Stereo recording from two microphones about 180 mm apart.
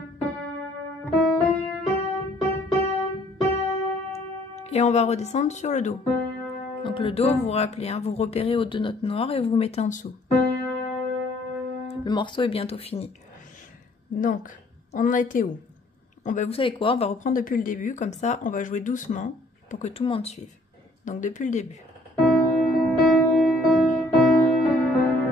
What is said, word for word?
Et on va redescendre sur le Do. Donc le Do, vous vous rappelez, hein, vous repérez aux deux notes noires et vous vous mettez en dessous. Le morceau est bientôt fini. Donc, on en a été où? On va, vous savez quoi? On va reprendre depuis le début, comme ça on va jouer doucement pour que tout le monde suive. Donc depuis le début.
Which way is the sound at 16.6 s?
30° left (ahead or behind).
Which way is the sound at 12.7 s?
35° left (ahead or behind).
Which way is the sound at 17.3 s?
50° left (ahead or behind).